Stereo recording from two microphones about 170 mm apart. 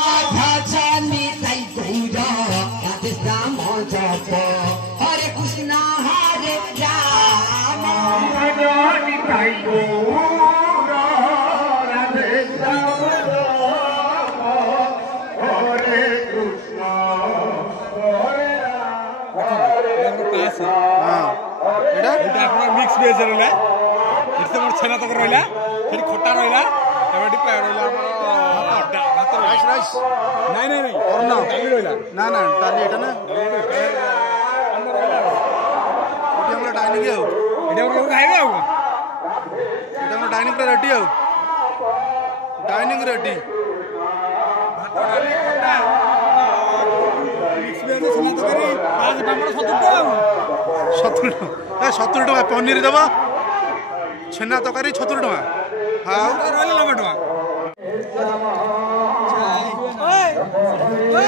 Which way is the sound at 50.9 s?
5° right (ahead or behind).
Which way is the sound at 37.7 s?
75° right (ahead or behind).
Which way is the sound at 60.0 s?
45° left (ahead or behind).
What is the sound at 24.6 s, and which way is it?
Speech, 45° right (ahead or behind).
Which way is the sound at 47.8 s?
60° left (ahead or behind).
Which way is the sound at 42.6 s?
5° left (ahead or behind).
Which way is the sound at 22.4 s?
60° right (ahead or behind).